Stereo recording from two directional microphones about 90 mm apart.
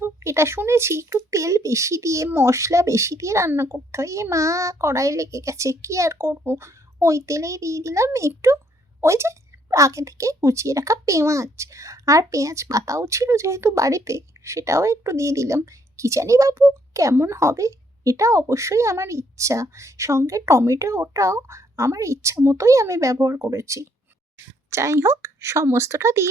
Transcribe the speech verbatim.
তো এটা শুনেছি একটু তেল বেশি দিয়ে মশলা বেশি দিয়ে রান্না করতে হয়। এ মা, কড়াই লেগে গেছে, কি আর করব। ওই তেলেই দিয়ে দিলাম একটু ওই যে আগে থেকে কুচিয়ে রাখা পেঁয়াজ, আর পেঁয়াজ পাতাও ছিল যেহেতু বাড়িতে, সেটাও একটু দিয়ে দিলাম। কি জানি বাবু কেমন হবে, এটা অবশ্যই আমার ইচ্ছা। সঙ্গে টমেটো, ওটাও আমার ইচ্ছা মতোই আমি ব্যবহার করেছি। যাই হোক, সমস্তটা দিয়ে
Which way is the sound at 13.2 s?
35° right (ahead or behind).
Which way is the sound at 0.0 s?
30° right (ahead or behind).